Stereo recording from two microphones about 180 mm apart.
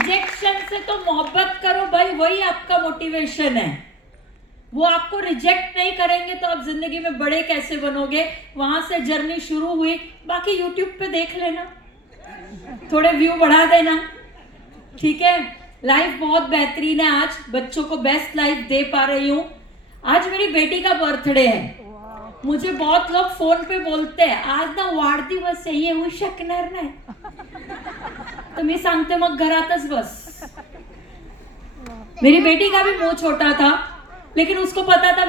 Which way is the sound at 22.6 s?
30° left (ahead or behind).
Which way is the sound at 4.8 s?
30° left (ahead or behind).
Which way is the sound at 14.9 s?
25° left (ahead or behind).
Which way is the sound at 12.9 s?
30° left (ahead or behind).